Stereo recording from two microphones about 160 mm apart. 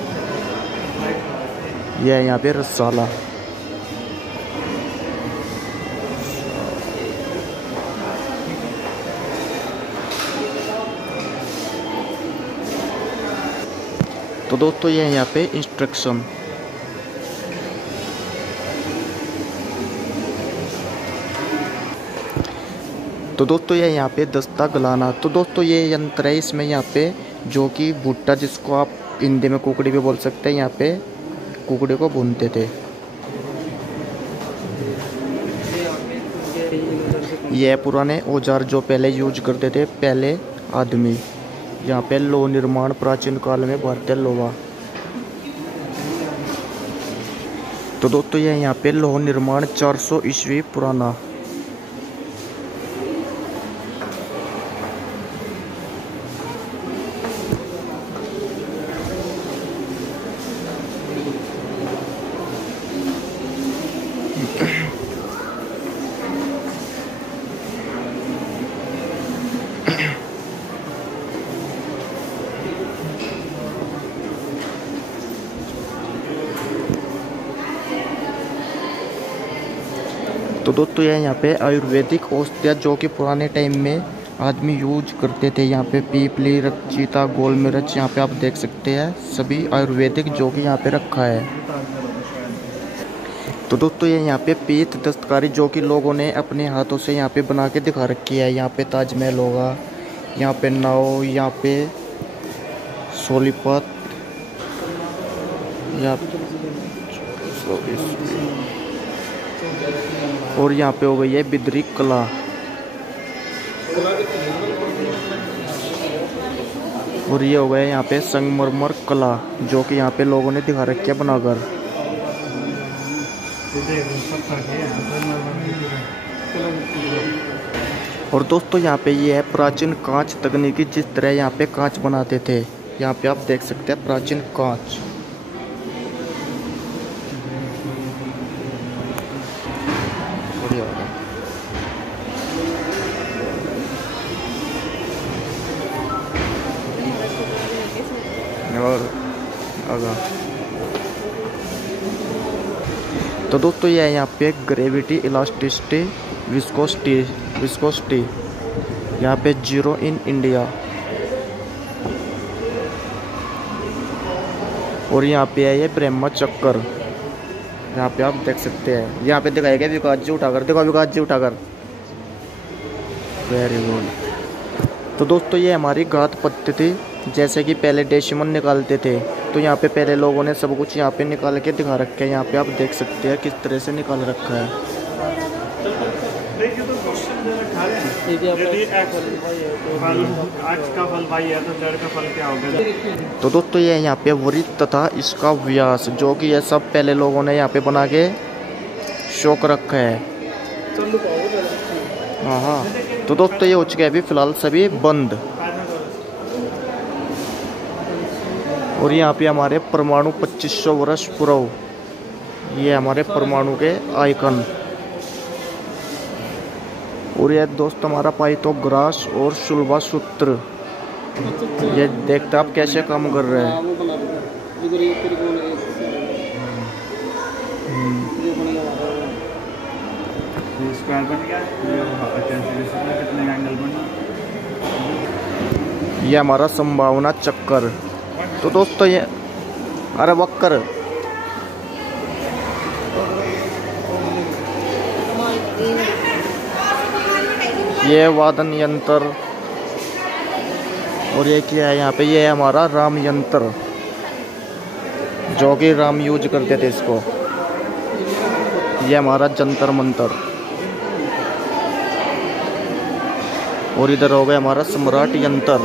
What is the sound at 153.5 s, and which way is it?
Speech, centre (ahead or behind).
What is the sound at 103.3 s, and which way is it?
Speech, 5° right (ahead or behind).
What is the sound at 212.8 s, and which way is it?
A man's voice, centre (ahead or behind).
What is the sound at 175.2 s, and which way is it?
Speech, 10° right (ahead or behind).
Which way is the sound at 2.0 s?
15° right (ahead or behind).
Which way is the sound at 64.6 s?
10° right (ahead or behind).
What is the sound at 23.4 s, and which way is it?
Speech, centre (ahead or behind).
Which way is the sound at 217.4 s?
10° right (ahead or behind).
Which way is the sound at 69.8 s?
Centre (ahead or behind).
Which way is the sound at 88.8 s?
5° right (ahead or behind).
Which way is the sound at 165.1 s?
5° right (ahead or behind).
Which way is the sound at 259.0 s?
Centre (ahead or behind).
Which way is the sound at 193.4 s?
Centre (ahead or behind).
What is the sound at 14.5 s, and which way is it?
Speech, centre (ahead or behind).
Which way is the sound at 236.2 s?
10° right (ahead or behind).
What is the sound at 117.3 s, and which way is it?
Speech, 10° right (ahead or behind).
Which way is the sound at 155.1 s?
10° right (ahead or behind).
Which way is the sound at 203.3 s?
Centre (ahead or behind).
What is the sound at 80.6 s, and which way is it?
A man's voice, 5° right (ahead or behind).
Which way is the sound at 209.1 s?
5° right (ahead or behind).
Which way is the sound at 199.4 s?
Centre (ahead or behind).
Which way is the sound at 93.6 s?
Centre (ahead or behind).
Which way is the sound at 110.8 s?
5° right (ahead or behind).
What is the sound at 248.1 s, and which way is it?
A man's voice, centre (ahead or behind).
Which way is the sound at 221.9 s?
5° right (ahead or behind).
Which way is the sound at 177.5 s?
Centre (ahead or behind).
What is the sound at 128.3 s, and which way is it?
Speech, centre (ahead or behind).